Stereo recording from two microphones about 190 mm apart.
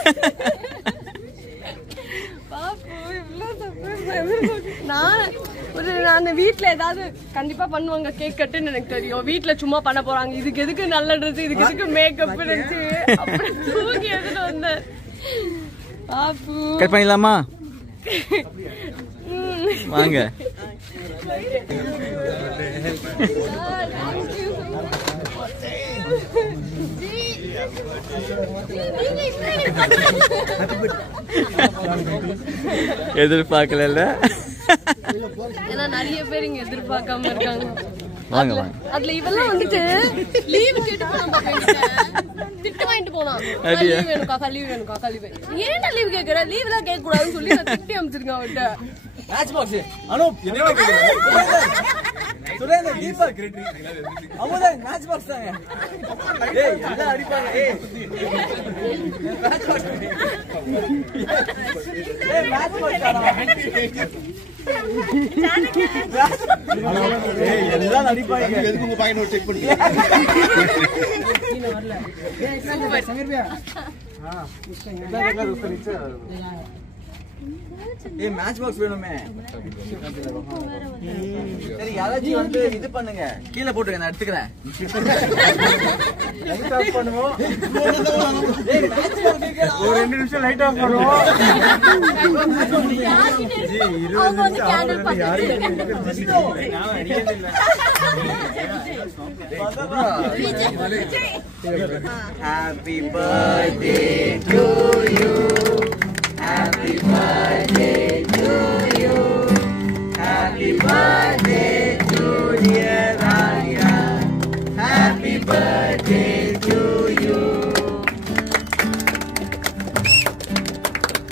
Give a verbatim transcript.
நான் ஒரு நான் வீட்டுல ஏதாவது கண்டிப்பா பண்ணுவாங்க கேக் கட்டுன்னு எனக்கு தெரியும். வீட்டுல சும்மா பண்ண போறாங்க, இதுக்கு எதுக்கு நல்ல ட்ரெஸ், இதுக்கு எதுக்கு மேக்கப் இருந்துச்சு, அப்புறம் தூக்கி எடுத்துட்டு வந்தேன். பாப்பு கட் பண்ணிடலாமா? வாங்க. எதிர்பார்க்கல, ஏன்னா நிறைய பேர் இங்க எதிர்பார்க்காம இருக்காங்க. வாங்க வாங்க. அதுல இவெல்லாம் வந்துட்டு லீவ் கேட்டு போனான், திட்டு வாங்கிட்டு போனான். லீவ் வேணும் காக்கா, லீவ் வேணும் காக்கா, லீவ். ஏன்னா லீவ் கேக்குற, லீவ் எல்லாம் கேட்க கூடாதுன்னு சொல்லி நான் திட்டி அனுப்பிச்சிருக்கேன் அவர்கிட்ட. மேட்ச் பாக்ஸ் அனுப் என்ன கேக்குற? சுரேந்தர் தீபா கிரேட்டரி அவதான் மேட்ச் பாக்ஸ் தாங்க. ஏய் எல்லாம் அடிப்பாங்க. ஏய் மேட்ச் பாக்ஸ், ஏய் மேட்ச் பாக்ஸ் ஏய் எல்லாம் அடிப்பாங்க. எதுக்கு உங்க பாக்கெட் நோட் செக் பண்ணி நீ வரல? ஏய் சங்கர் சங்கர் பையா हां इसका लगा उसका नीचे ये मैच बॉक्स வேணுமே. சரி யாராச்சும் வந்து இது பண்ணுங்க, கீழ போட்டுங்க, நான் எடுத்துக்கிறேன். லைட் ஆஃப் பண்ணுவோம். ஏய் மேட்ச் பாக்ஸ் ஒரு ரெண்டு நிமிஷம் லைட் ஆஃப் பண்ணுவோம். ஜி இருபது நிமிஷம் கேண்டில் பத்தி யாரு நான் அடியது இல்ல. Happy birthday to you. Happy birthday to you. Happy birthday to dear Raya. Happy birthday to you.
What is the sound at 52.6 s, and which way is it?
Speech, 15° right (ahead or behind).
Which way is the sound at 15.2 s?
25° left (ahead or behind).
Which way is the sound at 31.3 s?
10° right (ahead or behind).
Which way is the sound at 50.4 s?
70° left (ahead or behind).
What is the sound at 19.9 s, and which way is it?
Speech, centre (ahead or behind).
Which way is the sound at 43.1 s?
20° left (ahead or behind).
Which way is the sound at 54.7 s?
15° right (ahead or behind).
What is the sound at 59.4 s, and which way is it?
Speech, 60° right (ahead or behind).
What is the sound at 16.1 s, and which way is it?
Speech, 25° left (ahead or behind).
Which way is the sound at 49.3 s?
25° right (ahead or behind).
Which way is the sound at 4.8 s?
20° left (ahead or behind).